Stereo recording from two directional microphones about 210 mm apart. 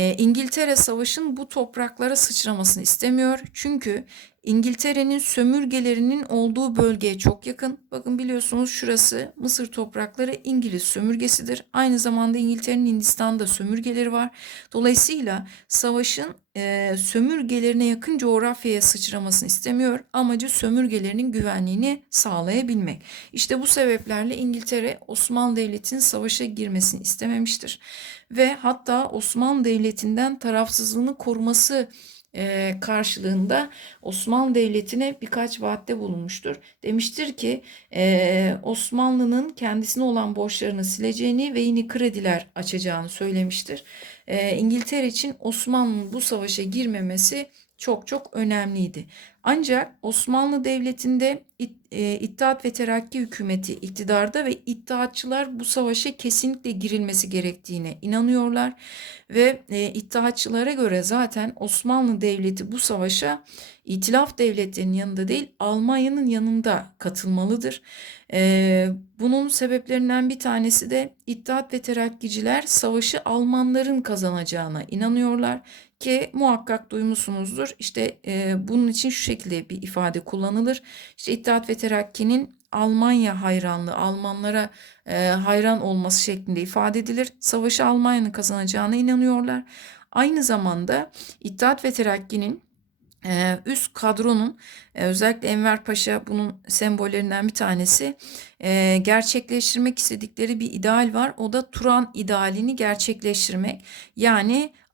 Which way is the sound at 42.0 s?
40° right (ahead or behind).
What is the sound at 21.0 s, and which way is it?
A woman's voice, 60° right (ahead or behind).